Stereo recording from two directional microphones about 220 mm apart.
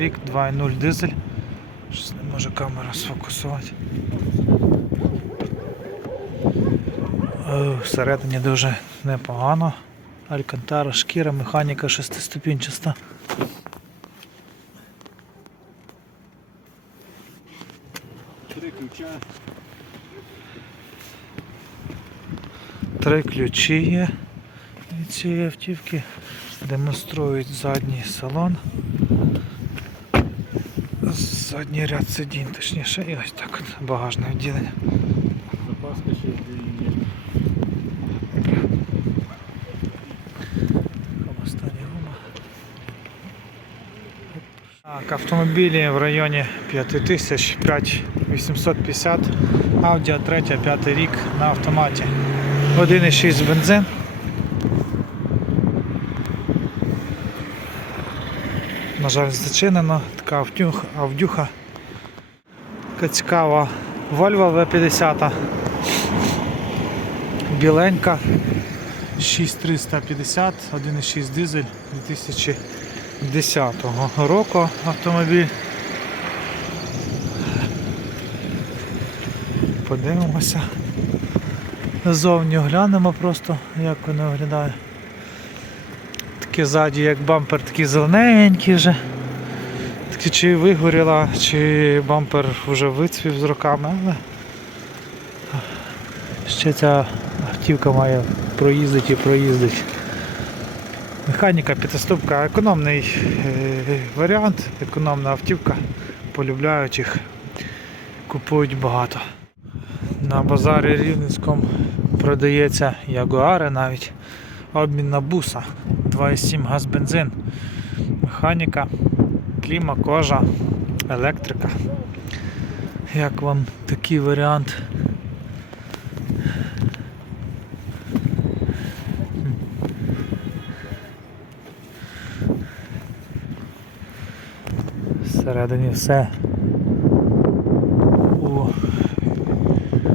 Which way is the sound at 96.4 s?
Centre (ahead or behind).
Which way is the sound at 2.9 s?
Centre (ahead or behind).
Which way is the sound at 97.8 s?
20° right (ahead or behind).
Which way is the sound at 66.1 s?
30° right (ahead or behind).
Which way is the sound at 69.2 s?
25° right (ahead or behind).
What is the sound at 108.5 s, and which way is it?
Speech, 5° right (ahead or behind).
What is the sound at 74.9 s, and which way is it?
Speech, centre (ahead or behind).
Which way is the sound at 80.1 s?
5° right (ahead or behind).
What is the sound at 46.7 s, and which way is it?
Speech, centre (ahead or behind).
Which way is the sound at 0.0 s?
20° right (ahead or behind).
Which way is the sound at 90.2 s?
Centre (ahead or behind).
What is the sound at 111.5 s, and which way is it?
Speech, 10° right (ahead or behind).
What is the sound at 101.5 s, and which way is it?
Speech, 10° right (ahead or behind).